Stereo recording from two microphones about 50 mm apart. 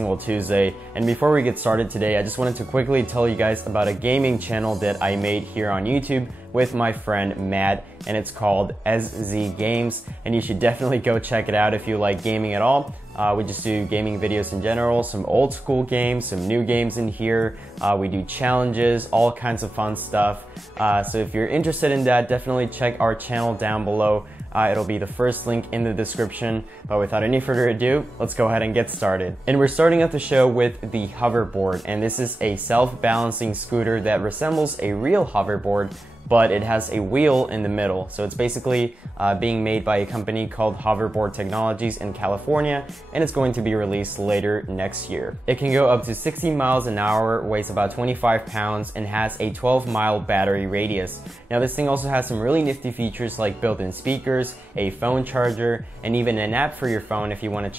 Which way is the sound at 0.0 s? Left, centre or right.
Right.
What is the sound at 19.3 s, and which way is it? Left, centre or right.
Speech, right.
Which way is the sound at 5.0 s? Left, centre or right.
Centre.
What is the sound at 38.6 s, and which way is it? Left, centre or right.
Speech, centre.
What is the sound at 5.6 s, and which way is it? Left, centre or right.
Speech, right.